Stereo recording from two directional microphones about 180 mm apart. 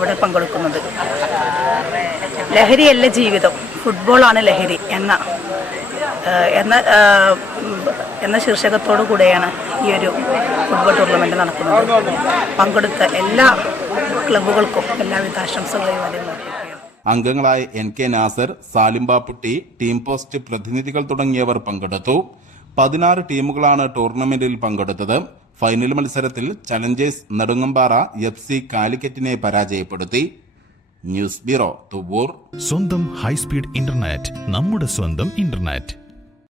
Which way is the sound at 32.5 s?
Centre (ahead or behind).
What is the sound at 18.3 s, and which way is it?
A man's voice, 45° right (ahead or behind).